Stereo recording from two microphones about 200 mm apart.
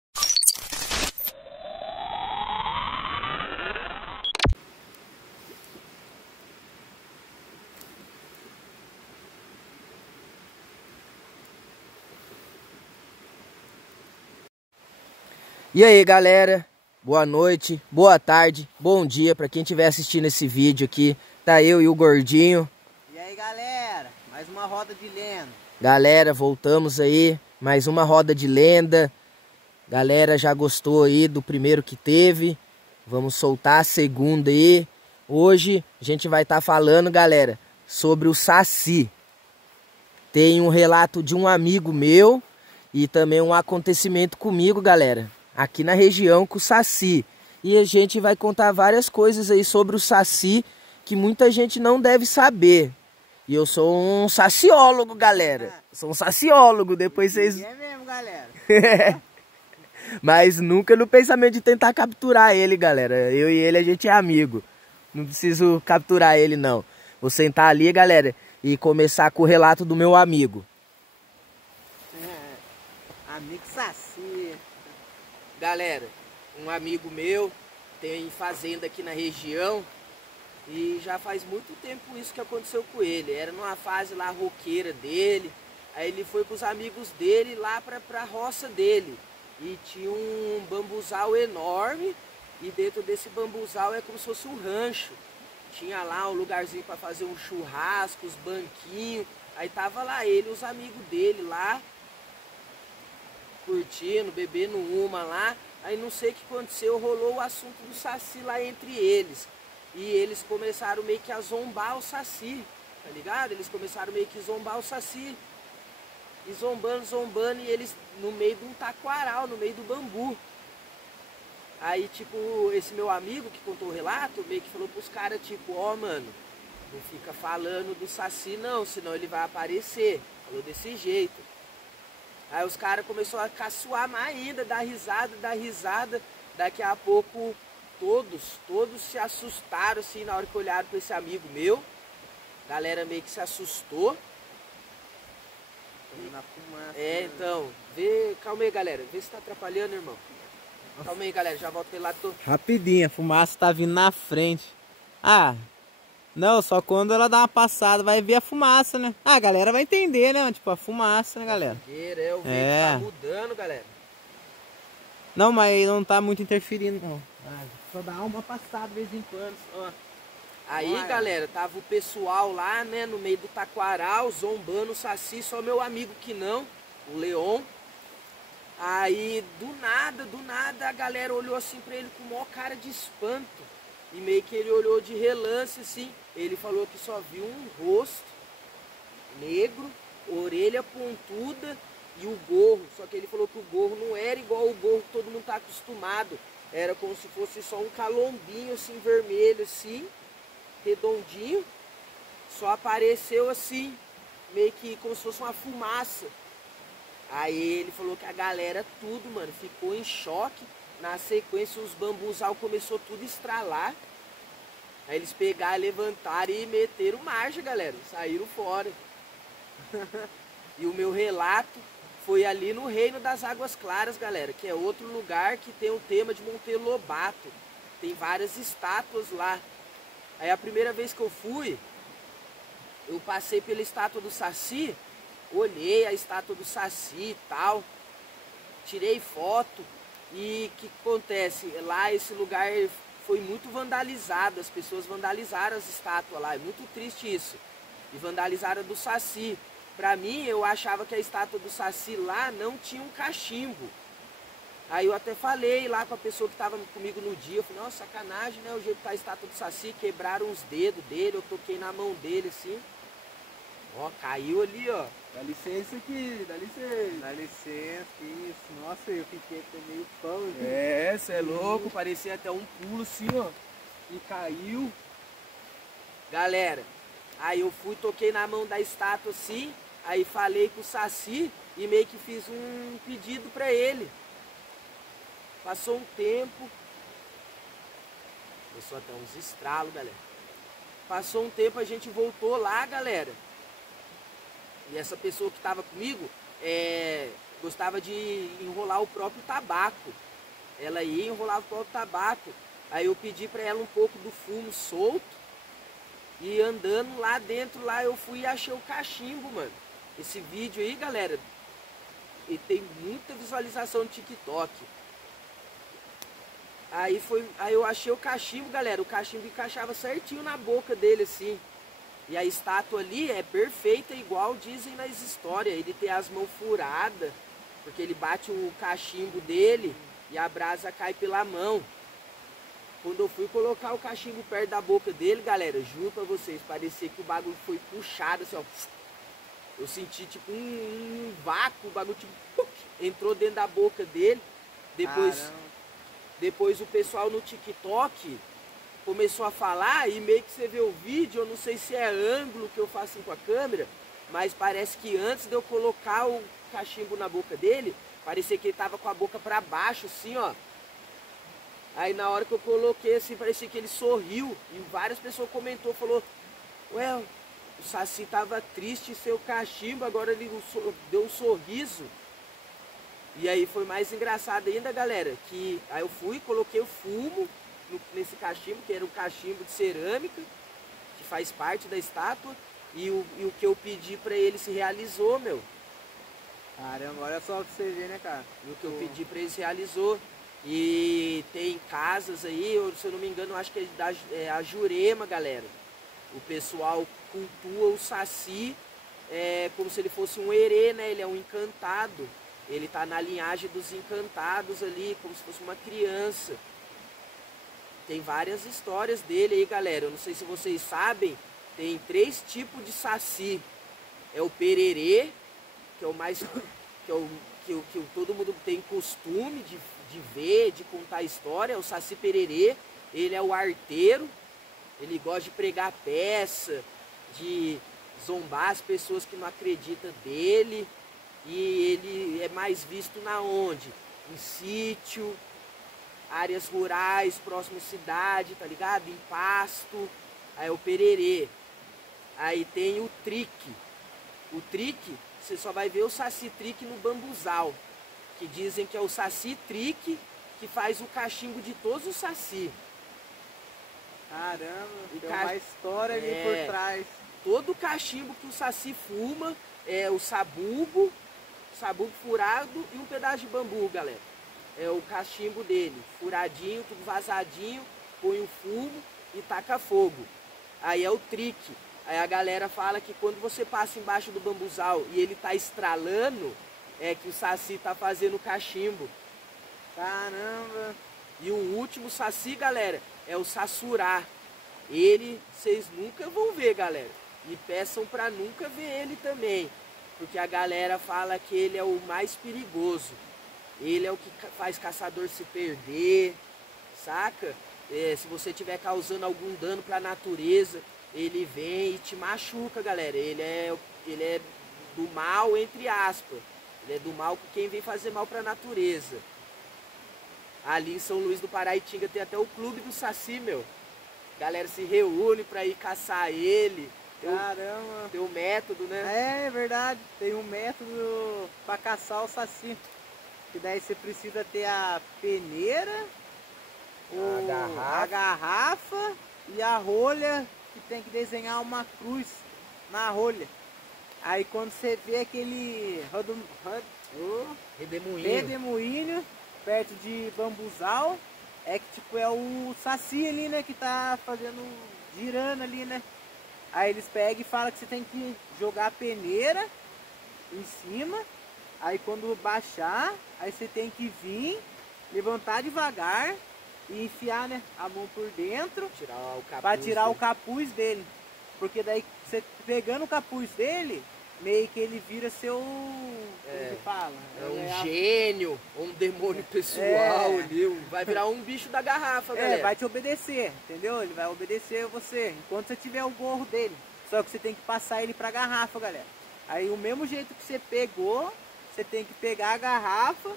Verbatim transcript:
E aí, galera, boa noite, boa tarde, bom dia para quem estiver assistindo esse vídeo aqui. Tá eu e o Gordinho. E aí, galera, mais uma roda de lenda. Galera, voltamos aí, mais uma roda de lenda. Galera, já gostou aí do primeiro que teve? Vamos soltar a segunda aí. Hoje a gente vai estar tá falando, galera, sobre o Saci. Tem um relato de um amigo meu e também um acontecimento comigo, galera, aqui na região com o Saci. E a gente vai contar várias coisas aí sobre o Saci que muita gente não deve saber. E eu sou um saciólogo, galera. Sou um saciólogo, depois vocês... É mesmo, galera. Mas nunca no pensamento de tentar capturar ele, galera. Eu e ele, a gente é amigo. Não preciso capturar ele, não. Vou sentar ali, galera, e começar com o relato do meu amigo. É, amigo Saci. Galera, um amigo meu tem fazenda aqui na região e já faz muito tempo isso que aconteceu com ele. Era numa fase lá roqueira dele, aí ele foi com os amigos dele lá pra, pra roça dele e tinha um bambuzal enorme e dentro desse bambuzal é como se fosse um rancho. Tinha lá um lugarzinho para fazer um churrasco, os banquinhos, aí tava lá ele e os amigos dele lá, curtindo, bebendo uma lá. Aí não sei o que aconteceu, rolou o assunto do Saci lá entre eles. E eles começaram meio que a zombar o Saci, tá ligado? Eles começaram meio que zombar o Saci. E zombando, zombando, e eles no meio de um taquaral, no meio do bambu. Aí tipo, esse meu amigo que contou o relato, meio que falou pros caras tipo, ó, oh, mano, não fica falando do Saci não, senão ele vai aparecer. Falou desse jeito. Aí os caras começaram a caçoar mais ainda, dar risada, dar risada. Daqui a pouco todos, todos se assustaram assim na hora que olharam para esse amigo meu. A galera meio que se assustou. Na fumaça, é, então, vê, calma aí, galera, vê se tá atrapalhando, irmão. Calma aí, galera, já volto pelo lado todo. Rapidinho, a fumaça tá vindo na frente. Ah, Não, só quando ela dá uma passada vai ver a fumaça, né? Ah, a galera vai entender, né? Tipo, a fumaça, né, galera? É, o vento é. Tá mudando, galera. Não, mas não tá muito interferindo, não. Ah, só dá uma passada de vez em quando, ó. Aí, Olha. galera, tava o pessoal lá, né, no meio do taquaral, zombando o Saci, só meu amigo que não, o Leon. Aí, do nada, do nada, a galera olhou assim pra ele com o maior cara de espanto. E meio que ele olhou de relance, assim. Ele falou que só viu um rosto negro, orelha pontuda e o gorro. Só que ele falou que o gorro não era igual o gorro que todo mundo tá acostumado. Era como se fosse só um calombinho, assim, vermelho, assim. Redondinho, só apareceu assim, meio que como se fosse uma fumaça. Aí ele falou que a galera tudo, mano, ficou em choque. Na sequência os bambuzal começou tudo a estralar. Aí eles pegaram, levantaram e meteram marcha, galera, saíram fora. E o meu relato foi ali no Reino das Águas Claras, galera, que é outro lugar que tem o tema de Monteiro Lobato. Tem várias estátuas lá. Aí a primeira vez que eu fui, eu passei pela estátua do Saci, olhei a estátua do Saci e tal, tirei foto e o que acontece? Lá esse lugar foi muito vandalizado, as pessoas vandalizaram as estátuas lá, é muito triste isso. E vandalizaram a do Saci. Pra mim, eu achava que a estátua do Saci lá não tinha um cachimbo. Aí eu até falei lá com a pessoa que estava comigo no dia, eu falei, nossa, sacanagem, né, o jeito que tá a estátua do Saci, quebraram os dedos dele, eu toquei na mão dele assim. Ó, caiu ali, ó. Dá licença aqui, dá licença. Dá licença, isso. Nossa, eu fiquei até meio pão. Viu? É, você é louco, parecia até um pulo assim, ó. E caiu. Galera, aí eu fui, toquei na mão da estátua assim, aí falei com o Saci e meio que fiz um pedido pra ele. Passou um tempo, começou até uns estralos, galera. Passou um tempo, a gente voltou lá, galera. E essa pessoa que estava comigo é, gostava de enrolar o próprio tabaco. ela ia e enrolava o pau do tabaco. Aí eu pedi para ela um pouco do fumo solto. E andando lá dentro, lá eu fui e achei o cachimbo, mano. Esse vídeo aí, galera, e tem muita visualização no TikTok. Aí, foi, aí eu achei o cachimbo, galera. O cachimbo encaixava certinho na boca dele, assim. E a estátua ali é perfeita, igual dizem nas histórias. Ele tem as mãos furadas, porque ele bate o cachimbo dele e a brasa cai pela mão. Quando eu fui colocar o cachimbo perto da boca dele, galera, juro pra vocês, parecia que o bagulho foi puxado, assim, ó. Eu senti tipo um, um vácuo, o bagulho tipo, entrou dentro da boca dele. Depois, depois o pessoal no TikTok começou a falar e meio que você vê o vídeo, eu não sei se é ângulo que eu faço assim com a câmera, mas parece que antes de eu colocar o cachimbo na boca dele, parecia que ele tava com a boca pra baixo, assim, ó. Aí na hora que eu coloquei assim, parecia que ele sorriu. E várias pessoas comentou, falou, ué, o Saci tava triste em seu cachimbo, agora ele deu um sorriso. E aí foi mais engraçado ainda, galera, que aí eu fui, coloquei o fumo no, nesse cachimbo, que era um cachimbo de cerâmica, que faz parte da estátua. E o, e o que eu pedi pra ele se realizou, meu. Caramba, olha só o que você vê, né, cara? E o que eu pedi pra ele se realizou. E tem casas aí, eu, se eu não me engano, eu acho que é, da, é a Jurema, galera. O pessoal cultua o Saci é, como se ele fosse um herê, né? Ele é um encantado. Ele tá na linhagem dos encantados ali, como se fosse uma criança. Tem várias histórias dele aí, galera. Eu não sei se vocês sabem, tem três tipos de Saci. É o pererê, que é o mais... que, é o, que, que todo mundo tem costume de... de ver, de contar história. O Saci Pererê, ele é o arteiro, ele gosta de pregar peça, de zombar as pessoas que não acreditam dele, e ele é mais visto na onde? Em sítio, áreas rurais, próximo à cidade, tá ligado? Em pasto. Aí é o Pererê. Aí tem o Trique. O Trique, você só vai ver o Saci Trique no bambuzal, que dizem que é o Saci Trique que faz o cachimbo de todos os Saci. Caramba, o tem ca... uma história ali é, por trás. Todo o cachimbo que o Saci fuma é o sabugo, sabugo furado e um pedaço de bambu, galera. É o cachimbo dele, furadinho, tudo vazadinho, põe o fumo e taca fogo. Aí é o Trique. Aí a galera fala que quando você passa embaixo do bambuzal e ele tá estralando, é que o Saci tá fazendo cachimbo. Caramba! E o último Saci, galera, é o Sassurá. Ele, vocês nunca vão ver, galera. E peçam pra nunca ver ele também. Porque a galera fala que ele é o mais perigoso. Ele é o que faz caçador se perder, saca? É, se você estiver causando algum dano pra natureza, ele vem e te machuca, galera. Ele é, ele é do mal, entre aspas. Ele é do mal com quem vem fazer mal para a natureza. Ali em São Luís do Paraitinga tem até o clube do Saci, meu. A galera se reúne para ir caçar ele. Caramba! Tem um método, né? É, é verdade. Tem um método para caçar o Saci. Que daí você precisa ter a peneira, a, o, garrafa. a garrafa e a rolha, que tem que desenhar uma cruz na rolha. Aí quando você vê aquele rodum, rod, oh, redemoinho. redemoinho perto de bambuzal, é que tipo é o Saci ali, né, que tá fazendo, girando ali, né. Aí eles pegam e falam que você tem que jogar a peneira em cima, aí quando baixar, aí você tem que vir, levantar devagar e enfiar, né, a mão por dentro, tirar o capuz pra tirar dele. o capuz dele. Porque daí você pegando o capuz dele, meio que ele vira seu... É, como que fala? É um é gênio, a... ou um demônio pessoal é. ali. Vai virar um bicho da garrafa, é, galera. É, vai te obedecer, entendeu? Ele vai obedecer você, enquanto você tiver o gorro dele. Só que você tem que passar ele pra garrafa, galera. Aí o mesmo jeito que você pegou, você tem que pegar a garrafa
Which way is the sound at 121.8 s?
5° right (ahead or behind).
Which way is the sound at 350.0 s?
Centre (ahead or behind).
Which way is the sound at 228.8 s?
Centre (ahead or behind).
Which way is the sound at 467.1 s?
5° right (ahead or behind).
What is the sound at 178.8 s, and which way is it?
Speech, 5° right (ahead or behind).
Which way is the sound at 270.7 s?
10° left (ahead or behind).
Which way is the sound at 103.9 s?
5° right (ahead or behind).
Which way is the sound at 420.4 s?
Centre (ahead or behind).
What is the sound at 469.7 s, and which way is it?
Speech, 5° right (ahead or behind).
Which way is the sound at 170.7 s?
5° right (ahead or behind).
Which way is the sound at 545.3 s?
10° left (ahead or behind).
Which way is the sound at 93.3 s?
5° right (ahead or behind).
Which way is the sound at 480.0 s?
10° left (ahead or behind).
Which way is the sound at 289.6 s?
5° right (ahead or behind).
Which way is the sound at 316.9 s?
5° right (ahead or behind).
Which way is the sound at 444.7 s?
5° right (ahead or behind).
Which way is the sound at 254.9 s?
Centre (ahead or behind).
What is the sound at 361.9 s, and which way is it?
Speech, centre (ahead or behind).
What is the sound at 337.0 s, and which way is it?
Speech, centre (ahead or behind).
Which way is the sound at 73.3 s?
10° left (ahead or behind).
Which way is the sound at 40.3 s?
20° left (ahead or behind).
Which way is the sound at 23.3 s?
15° left (ahead or behind).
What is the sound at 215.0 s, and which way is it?
Speech, centre (ahead or behind).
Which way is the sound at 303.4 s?
Centre (ahead or behind).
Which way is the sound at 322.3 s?
5° right (ahead or behind).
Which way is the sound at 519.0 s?
10° left (ahead or behind).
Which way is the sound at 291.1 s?
Centre (ahead or behind).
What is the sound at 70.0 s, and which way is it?
Speech, 20° left (ahead or behind).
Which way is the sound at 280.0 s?
Centre (ahead or behind).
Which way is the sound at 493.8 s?
Centre (ahead or behind).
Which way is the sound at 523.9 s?
15° left (ahead or behind).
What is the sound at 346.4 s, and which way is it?
Speech, centre (ahead or behind).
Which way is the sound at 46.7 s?
15° left (ahead or behind).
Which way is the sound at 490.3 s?
5° right (ahead or behind).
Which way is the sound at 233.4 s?
Centre (ahead or behind).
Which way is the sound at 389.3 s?
5° right (ahead or behind).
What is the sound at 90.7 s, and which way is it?
Speech, centre (ahead or behind).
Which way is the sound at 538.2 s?
10° left (ahead or behind).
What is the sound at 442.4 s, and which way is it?
Speech, 5° right (ahead or behind).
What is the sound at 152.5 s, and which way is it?
Speech, 60° left (ahead or behind).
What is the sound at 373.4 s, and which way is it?
Speech, 5° right (ahead or behind).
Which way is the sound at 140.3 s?
5° right (ahead or behind).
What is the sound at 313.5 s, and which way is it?
Speech, 5° right (ahead or behind).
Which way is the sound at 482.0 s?
5° right (ahead or behind).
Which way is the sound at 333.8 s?
Centre (ahead or behind).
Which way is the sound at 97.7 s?
5° right (ahead or behind).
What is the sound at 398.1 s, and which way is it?
Speech, centre (ahead or behind).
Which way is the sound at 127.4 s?
5° right (ahead or behind).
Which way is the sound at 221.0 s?
5° right (ahead or behind).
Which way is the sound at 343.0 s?
Centre (ahead or behind).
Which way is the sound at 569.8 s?
10° left (ahead or behind).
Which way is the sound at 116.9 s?
5° right (ahead or behind).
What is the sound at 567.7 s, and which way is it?
A man's voice, centre (ahead or behind).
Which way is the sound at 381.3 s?
Centre (ahead or behind).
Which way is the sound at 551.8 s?
10° left (ahead or behind).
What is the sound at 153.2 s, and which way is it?
Speech, 35° left (ahead or behind).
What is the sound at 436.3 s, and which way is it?
Speech, centre (ahead or behind).